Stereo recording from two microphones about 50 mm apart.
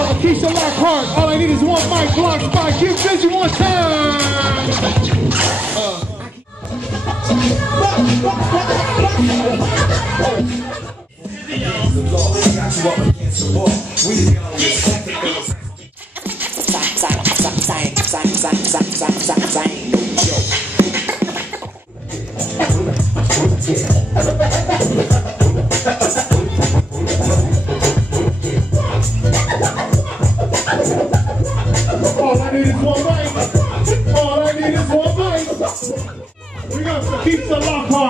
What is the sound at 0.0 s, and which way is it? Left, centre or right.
Speech, right.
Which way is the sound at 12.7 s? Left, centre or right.
Centre.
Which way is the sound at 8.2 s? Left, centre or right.
Centre.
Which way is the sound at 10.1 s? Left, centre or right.
Centre.